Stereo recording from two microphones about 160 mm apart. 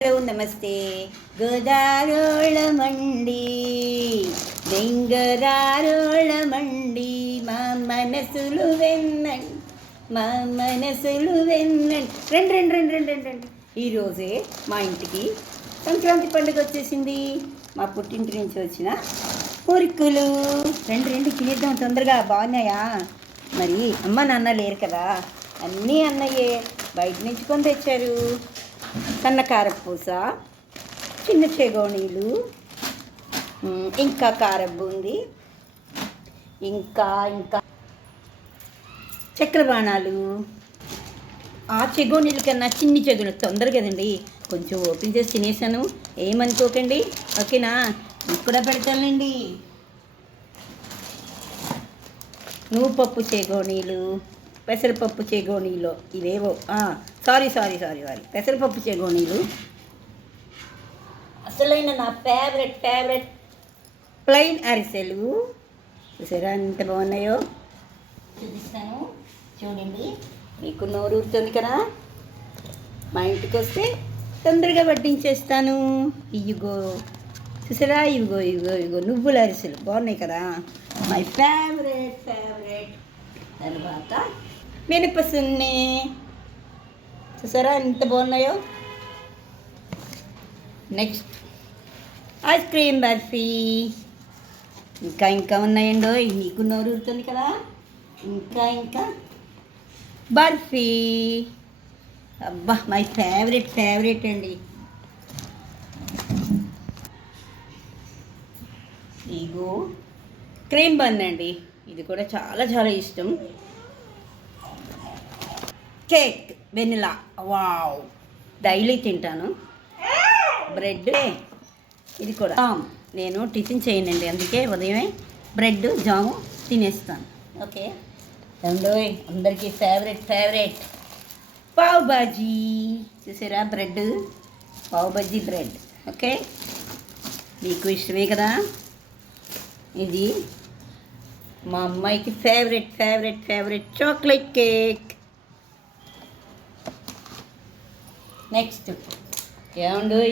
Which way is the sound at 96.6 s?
30° right (ahead or behind).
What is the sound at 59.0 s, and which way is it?
Speech, 30° left (ahead or behind).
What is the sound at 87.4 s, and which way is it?
A woman's voice, 40° left (ahead or behind).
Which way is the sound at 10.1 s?
5° left (ahead or behind).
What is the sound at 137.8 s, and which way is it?
Speech, 5° right (ahead or behind).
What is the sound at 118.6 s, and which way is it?
A woman's voice, 10° left (ahead or behind).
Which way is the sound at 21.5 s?
5° left (ahead or behind).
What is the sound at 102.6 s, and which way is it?
A woman's voice, 15° right (ahead or behind).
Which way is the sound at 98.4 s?
55° right (ahead or behind).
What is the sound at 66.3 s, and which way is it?
A woman's voice, 10° left (ahead or behind).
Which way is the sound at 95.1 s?
5° left (ahead or behind).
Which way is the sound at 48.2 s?
25° left (ahead or behind).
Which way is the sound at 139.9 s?
25° right (ahead or behind).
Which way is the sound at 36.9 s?
10° right (ahead or behind).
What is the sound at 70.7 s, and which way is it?
A woman's voice, 5° right (ahead or behind).